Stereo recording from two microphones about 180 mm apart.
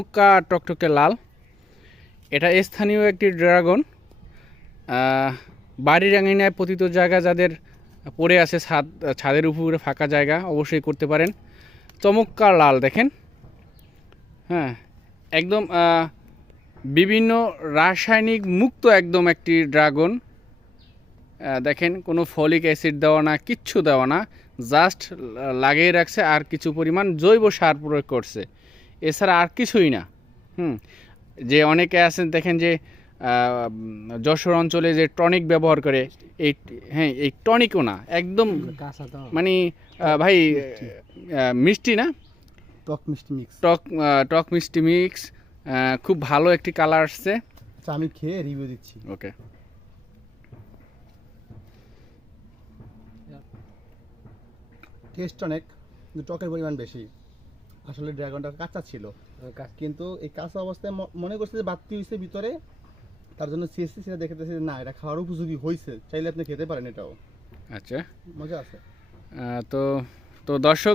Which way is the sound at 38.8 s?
20° left (ahead or behind).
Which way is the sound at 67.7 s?
Centre (ahead or behind).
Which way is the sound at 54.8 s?
30° right (ahead or behind).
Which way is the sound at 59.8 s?
30° right (ahead or behind).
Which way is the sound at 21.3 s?
Centre (ahead or behind).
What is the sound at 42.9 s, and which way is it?
Speech, 20° right (ahead or behind).